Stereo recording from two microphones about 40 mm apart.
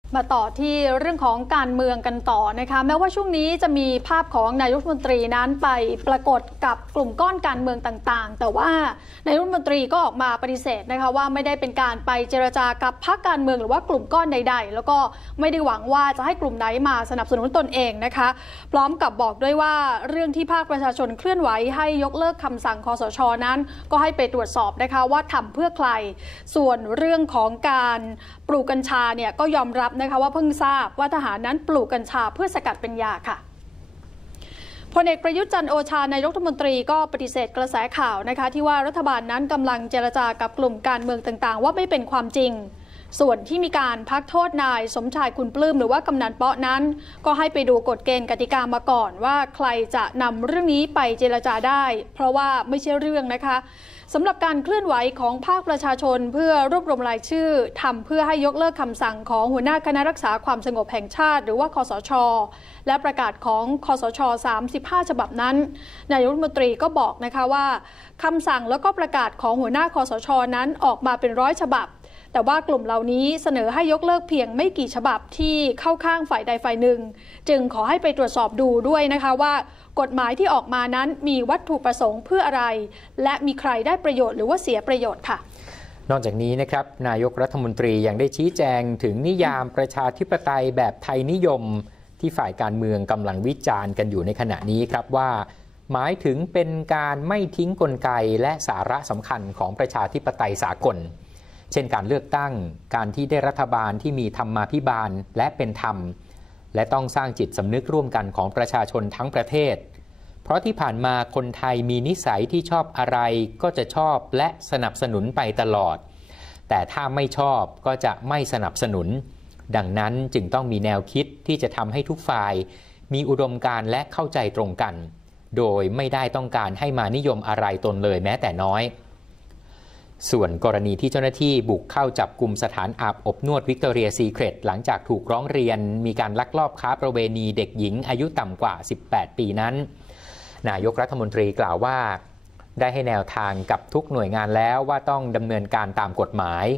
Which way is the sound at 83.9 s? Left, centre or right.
Centre.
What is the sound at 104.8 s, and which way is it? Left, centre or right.
Speech, centre.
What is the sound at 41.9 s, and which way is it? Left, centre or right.
A woman's voice, centre.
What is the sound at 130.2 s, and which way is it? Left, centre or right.
Speech, centre.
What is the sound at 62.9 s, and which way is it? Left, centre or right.
A woman's voice, centre.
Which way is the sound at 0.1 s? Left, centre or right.
Centre.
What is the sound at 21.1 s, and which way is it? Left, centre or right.
A woman's voice, centre.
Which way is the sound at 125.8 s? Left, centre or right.
Centre.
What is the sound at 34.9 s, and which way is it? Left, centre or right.
A woman's voice, centre.